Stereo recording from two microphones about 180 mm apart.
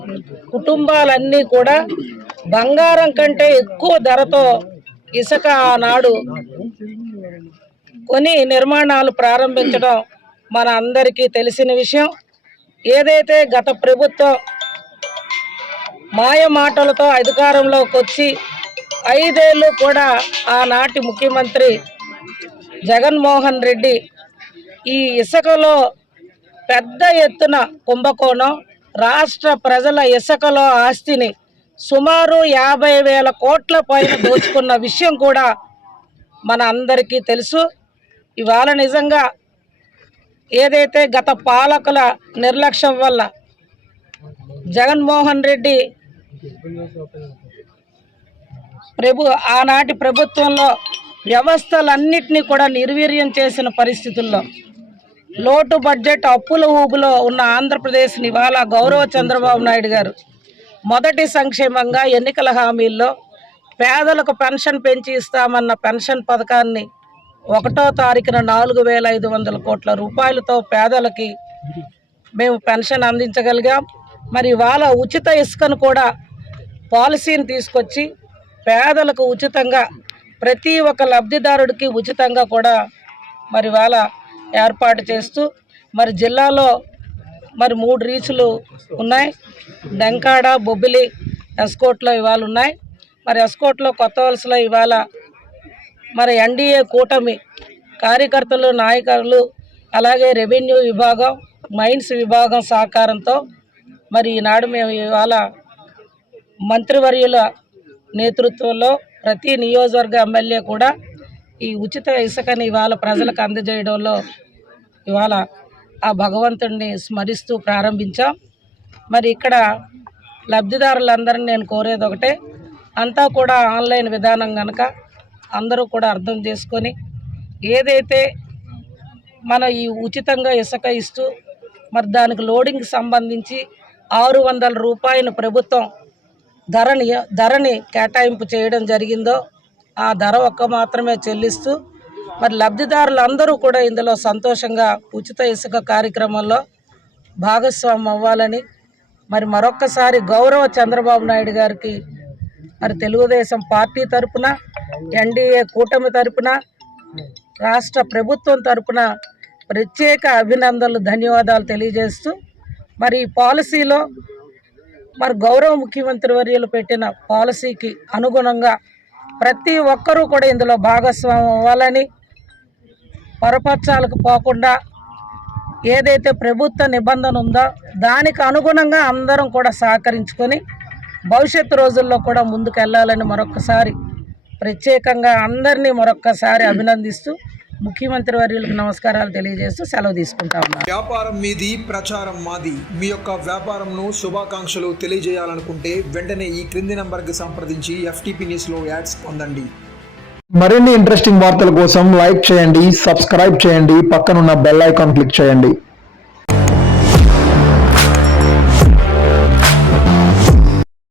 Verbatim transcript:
కుటుంబాలన్నీ కూడా బంగారం కంటే ఎక్కువ ధరతో ఇసుక ఆనాడు కొని నిర్మాణాలు ప్రారంభించడం మన అందరికీ తెలిసిన విషయం. ఏదైతే గత ప్రభుత్వం మాయ మాటలతో అధికారంలోకి వచ్చి ఐదేళ్ళు కూడా ఆనాటి ముఖ్యమంత్రి జగన్మోహన్ రెడ్డి ఈ ఇసుకలో పెద్ద ఎత్తున కుంభకోణం, రాష్ట్ర ప్రజల ఇసుకలో ఆస్తిని సుమారు యాభై వేల కోట్ల పైన దోచుకున్న విషయం కూడా మన అందరికీ తెలుసు. ఇవాళ నిజంగా ఏదైతే గత పాలకుల నిర్లక్ష్యం వల్ల జగన్మోహన్ రెడ్డి ప్రభు ఆనాటి ప్రభుత్వంలో వ్యవస్థలన్నిటినీ కూడా నిర్వీర్యం చేసిన పరిస్థితుల్లో లోటు బడ్జెట్ అప్పుల ఊబులో ఉన్న ఆంధ్రప్రదేశ్ని ఇవాళ గౌరవ చంద్రబాబు నాయుడు గారు మొదటి సంక్షేమంగా ఎన్నికల హామీల్లో పేదలకు పెన్షన్ పెంచి ఇస్తామన్న పెన్షన్ పథకాన్ని ఒకటో తారీఖున నాలుగు వేల ఐదు వందల కోట్ల రూపాయలతో పేదలకి మేము పెన్షన్ అందించగలిగాం. మరి ఇవాళ ఉచిత ఇసుకను కూడా పాలసీని తీసుకొచ్చి పేదలకు ఉచితంగా ప్రతి ఒక్క లబ్ధిదారుడికి ఉచితంగా కూడా మరి ఇవాళ ఏర్పాటు చేస్తూ మరి జిల్లాలో మరి మూడు రీచ్లు ఉన్నాయి. డంకాడ, బొబ్బిలి, ఎస్కోట్లో ఇవాళ ఉన్నాయి. మరి ఎస్కోట్లో కొత్త వలసలో ఇవాళ మరి ఎన్డీఏ కూటమి కార్యకర్తలు, నాయకులు, అలాగే రెవెన్యూ విభాగం, మైన్స్ విభాగం సహకారంతో మరి ఈనాడు మేము ఇవాళ మంత్రివర్యుల నేతృత్వంలో ప్రతి నియోజకవర్గ ఎమ్మెల్యే కూడా ఈ ఉచిత ఇసుకని ఇవాళ ప్రజలకు అందజేయడంలో ఇవాళ ఆ భగవంతుడిని స్మరిస్తూ ప్రారంభించాం. మరి ఇక్కడ లబ్ధిదారులందరినీ నేను కోరేది ఒకటే, అంతా కూడా ఆన్లైన్ విధానం కనుక అందరూ కూడా అర్థం చేసుకొని ఏదైతే మన ఈ ఉచితంగా ఇసుక ఇస్తూ మరి దానికి లోడింగ్కి సంబంధించి ఆరు వందల రూపాయలు ప్రభుత్వం ధరని ధరని కేటాయింపు చేయడం జరిగిందో ఆ ధర ఒక్క మాత్రమే చెల్లిస్తూ మరి లబ్ధిదారులు అందరూ కూడా ఇందులో సంతోషంగా ఉచిత ఇసుక కార్యక్రమంలో భాగస్వామ్యం అవ్వాలని మరి మరొక్కసారి గౌరవ చంద్రబాబు నాయుడు గారికి మరి తెలుగుదేశం పార్టీ తరపున, ఎన్డీఏ కూటమి తరపున, రాష్ట్ర ప్రభుత్వం తరపున ప్రత్యేక అభినందనలు, ధన్యవాదాలు తెలియజేస్తూ మరి ఈ పాలసీలో మరి గౌరవ ముఖ్యమంత్రి వర్యులు పెట్టిన పాలసీకి అనుగుణంగా ప్రతి ఒక్కరూ కూడా ఇందులో భాగస్వామ్యం అవ్వాలని, పొరపక్షాలకు పోకుండా ఏదైతే ప్రభుత్వ నిబంధన ఉందో దానికి అనుగుణంగా అందరం కూడా సహకరించుకొని భవిష్యత్తు రోజుల్లో కూడా ముందుకు వెళ్ళాలని మరొకసారి ప్రత్యేకంగా అందరినీ మరొక్కసారి అభినందిస్తూ ముఖ్యమంత్రి వర్యులకు నమస్కారాలు తెలియజేస్తూ సెలవు తీసుకుంటా ఉన్నాను. వ్యాపారం మీది, ప్రచారం మాది. మీ యొక్క వ్యాపారంను శుభాకాంక్షలు తెలియజేయాలనుకుంటే వెంటనే ఈ క్రింది నంబర్కి సంప్రదించి ఎఫ్టీపీ న్యూస్లో యాడ్స్ పొందండి. మరిన్ని ఇంట్రెస్టింగ్ వార్తల కోసం లైక్ చేయండి, సబ్స్క్రైబ్ చేయండి, పక్కనున్న బెల్ ఐకాన్ క్లిక్ చేయండి.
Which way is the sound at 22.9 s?
5° right (ahead or behind).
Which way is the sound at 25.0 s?
10° right (ahead or behind).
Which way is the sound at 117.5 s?
10° right (ahead or behind).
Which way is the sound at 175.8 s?
10° right (ahead or behind).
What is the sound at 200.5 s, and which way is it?
A man's voice, 15° left (ahead or behind).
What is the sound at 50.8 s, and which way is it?
Wind chime, 35° right (ahead or behind).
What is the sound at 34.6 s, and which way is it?
A man's voice, 10° right (ahead or behind).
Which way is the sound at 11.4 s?
45° right (ahead or behind).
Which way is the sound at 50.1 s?
40° right (ahead or behind).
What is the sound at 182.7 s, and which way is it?
Speech, 10° right (ahead or behind).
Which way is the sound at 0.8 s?
10° right (ahead or behind).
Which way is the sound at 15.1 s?
30° left (ahead or behind).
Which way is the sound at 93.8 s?
10° right (ahead or behind).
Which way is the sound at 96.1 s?
10° right (ahead or behind).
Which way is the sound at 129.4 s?
10° right (ahead or behind).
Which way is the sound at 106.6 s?
10° right (ahead or behind).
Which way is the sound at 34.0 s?
35° left (ahead or behind).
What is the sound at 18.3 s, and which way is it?
Music, 35° left (ahead or behind).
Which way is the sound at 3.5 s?
10° right (ahead or behind).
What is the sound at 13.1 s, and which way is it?
Speech, centre (ahead or behind).